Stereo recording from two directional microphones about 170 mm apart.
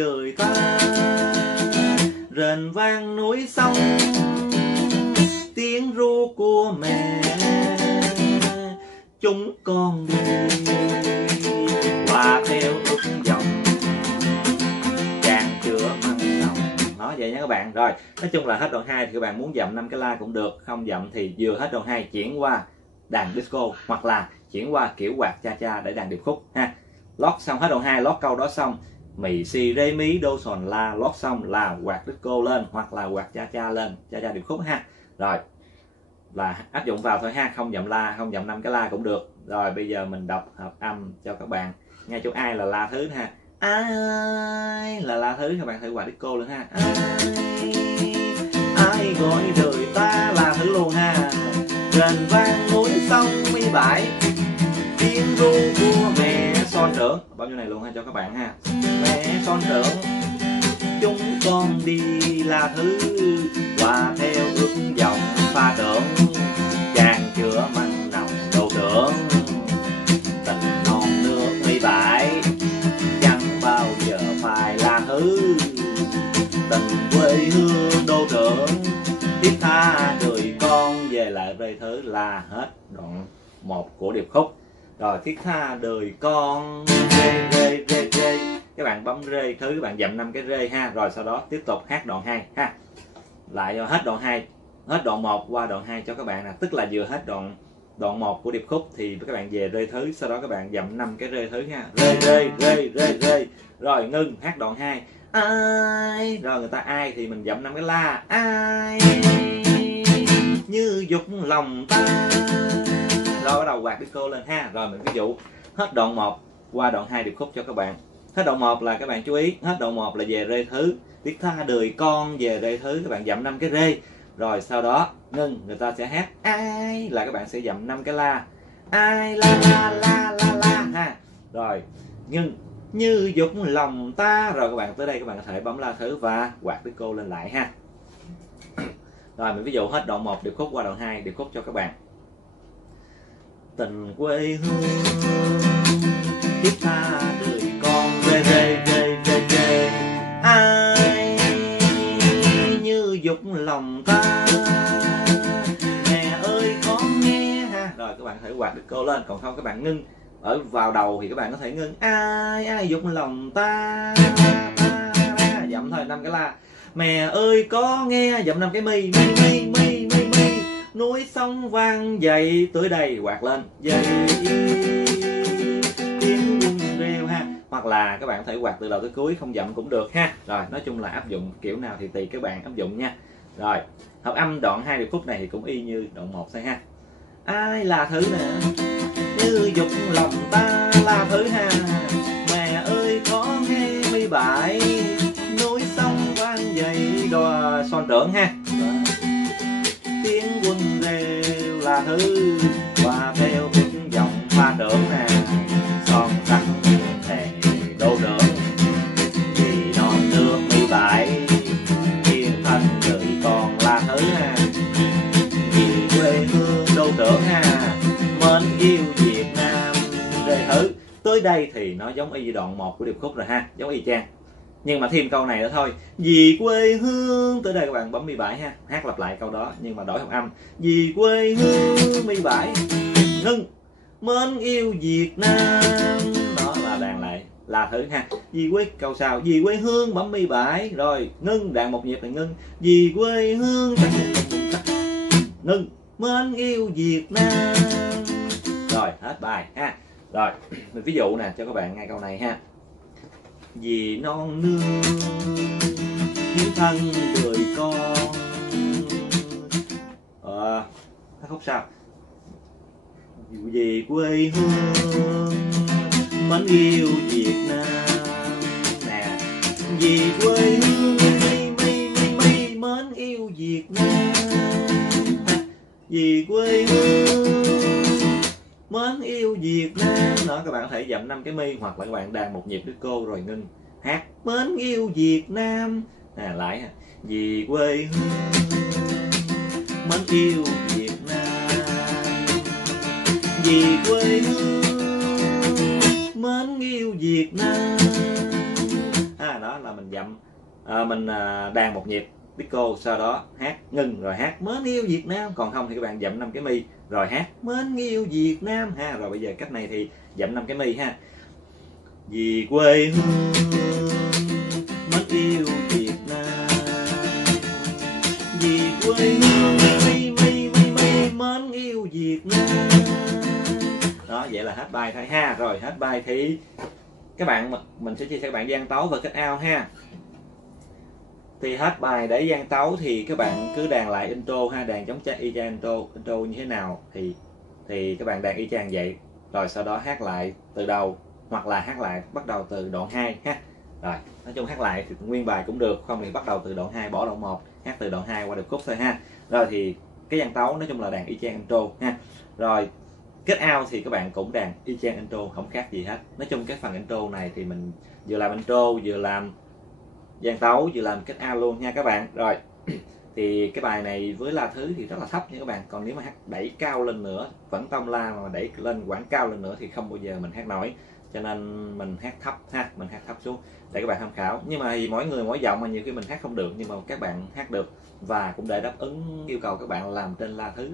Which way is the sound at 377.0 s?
20° left (ahead or behind).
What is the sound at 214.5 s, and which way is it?
Music, 35° left (ahead or behind).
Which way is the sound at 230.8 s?
15° left (ahead or behind).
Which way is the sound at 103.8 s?
15° left (ahead or behind).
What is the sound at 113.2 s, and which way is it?
A man's voice, 10° left (ahead or behind).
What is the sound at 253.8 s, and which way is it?
Music, 15° left (ahead or behind).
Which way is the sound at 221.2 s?
20° left (ahead or behind).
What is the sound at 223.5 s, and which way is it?
A man's voice, 15° left (ahead or behind).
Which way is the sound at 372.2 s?
20° left (ahead or behind).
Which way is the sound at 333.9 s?
20° left (ahead or behind).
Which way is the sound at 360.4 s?
15° left (ahead or behind).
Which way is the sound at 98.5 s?
15° left (ahead or behind).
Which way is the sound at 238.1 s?
15° left (ahead or behind).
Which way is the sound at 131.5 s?
20° left (ahead or behind).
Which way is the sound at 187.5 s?
15° left (ahead or behind).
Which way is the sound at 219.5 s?
10° left (ahead or behind).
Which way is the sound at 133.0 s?
20° left (ahead or behind).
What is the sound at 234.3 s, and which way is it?
A man's voice, 15° left (ahead or behind).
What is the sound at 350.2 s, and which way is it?
Speech, 15° left (ahead or behind).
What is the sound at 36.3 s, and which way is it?
Speech, 15° left (ahead or behind).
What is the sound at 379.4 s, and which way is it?
Speech, 20° left (ahead or behind).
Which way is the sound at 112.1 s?
30° left (ahead or behind).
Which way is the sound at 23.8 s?
15° left (ahead or behind).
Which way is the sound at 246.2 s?
20° left (ahead or behind).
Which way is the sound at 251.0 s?
15° left (ahead or behind).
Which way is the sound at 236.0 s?
15° left (ahead or behind).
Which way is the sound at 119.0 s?
20° left (ahead or behind).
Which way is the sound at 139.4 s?
15° left (ahead or behind).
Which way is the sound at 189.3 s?
10° left (ahead or behind).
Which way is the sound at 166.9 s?
20° left (ahead or behind).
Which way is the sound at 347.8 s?
15° left (ahead or behind).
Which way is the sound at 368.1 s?
20° left (ahead or behind).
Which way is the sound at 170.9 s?
20° left (ahead or behind).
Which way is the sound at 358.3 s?
15° left (ahead or behind).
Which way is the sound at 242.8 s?
20° left (ahead or behind).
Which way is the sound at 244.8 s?
10° left (ahead or behind).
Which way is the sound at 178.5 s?
20° left (ahead or behind).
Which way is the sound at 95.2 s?
15° left (ahead or behind).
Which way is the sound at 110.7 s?
15° left (ahead or behind).